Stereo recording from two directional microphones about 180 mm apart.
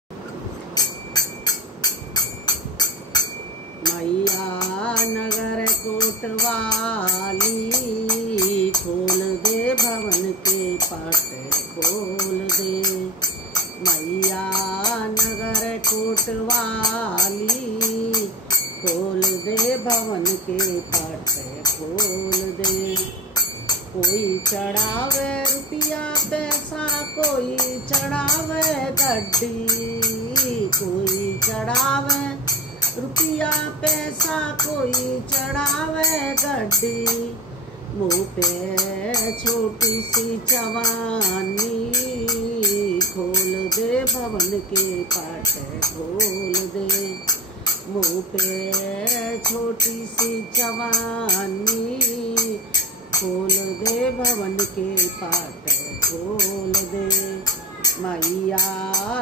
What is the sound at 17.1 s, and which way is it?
Music, 20° left (ahead or behind).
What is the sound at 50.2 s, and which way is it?
Music, 20° left (ahead or behind).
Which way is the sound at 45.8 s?
20° left (ahead or behind).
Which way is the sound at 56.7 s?
20° left (ahead or behind).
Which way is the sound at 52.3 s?
20° left (ahead or behind).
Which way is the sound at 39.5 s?
20° left (ahead or behind).